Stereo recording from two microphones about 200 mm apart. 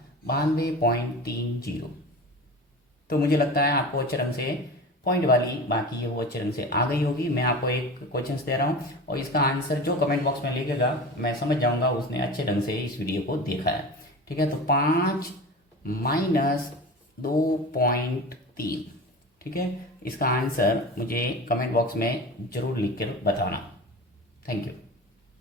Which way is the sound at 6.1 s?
50° left (ahead or behind).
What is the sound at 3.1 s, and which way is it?
Speech, 50° left (ahead or behind).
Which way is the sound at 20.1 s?
45° left (ahead or behind).